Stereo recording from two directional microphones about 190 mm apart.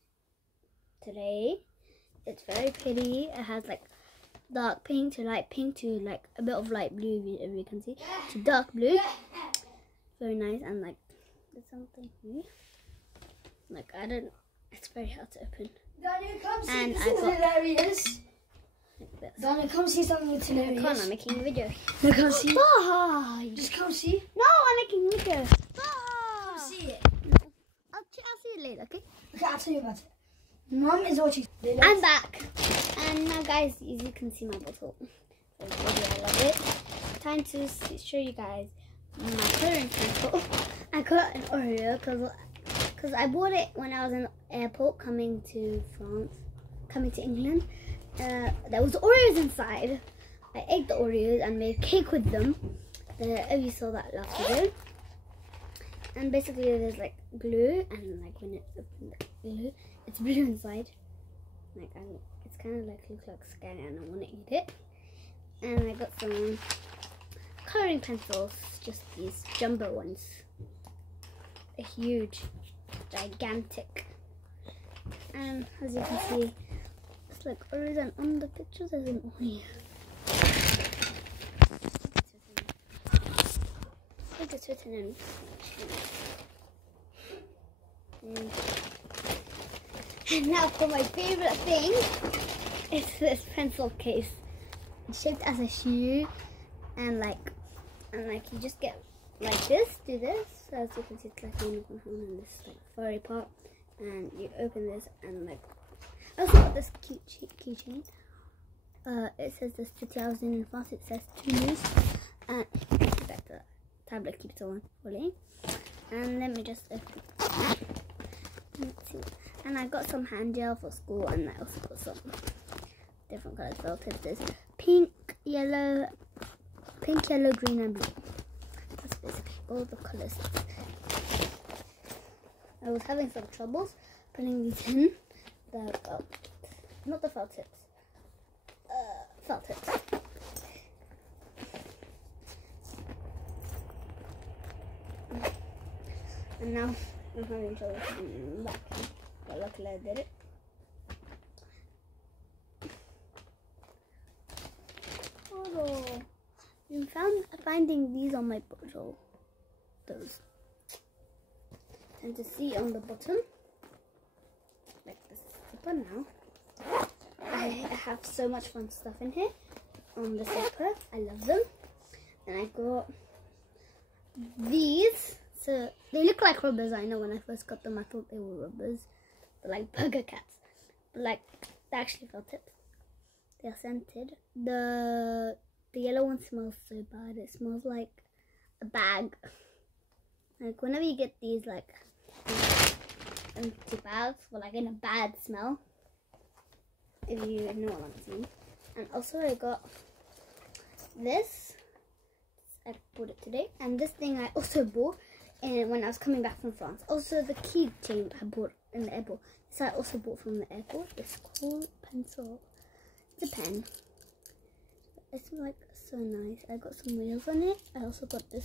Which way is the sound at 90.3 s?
5° left (ahead or behind).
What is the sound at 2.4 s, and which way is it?
Speech, 15° left (ahead or behind).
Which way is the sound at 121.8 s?
20° left (ahead or behind).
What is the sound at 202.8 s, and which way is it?
Speech, 20° right (ahead or behind).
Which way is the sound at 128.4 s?
15° left (ahead or behind).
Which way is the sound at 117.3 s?
20° left (ahead or behind).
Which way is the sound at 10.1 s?
Centre (ahead or behind).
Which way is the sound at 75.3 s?
5° right (ahead or behind).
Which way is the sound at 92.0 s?
20° left (ahead or behind).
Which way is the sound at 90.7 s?
25° left (ahead or behind).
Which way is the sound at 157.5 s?
20° right (ahead or behind).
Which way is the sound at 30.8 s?
40° right (ahead or behind).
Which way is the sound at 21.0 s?
Centre (ahead or behind).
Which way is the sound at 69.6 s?
10° right (ahead or behind).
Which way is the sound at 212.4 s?
20° right (ahead or behind).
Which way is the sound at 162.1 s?
15° right (ahead or behind).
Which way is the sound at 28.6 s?
15° right (ahead or behind).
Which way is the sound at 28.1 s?
30° right (ahead or behind).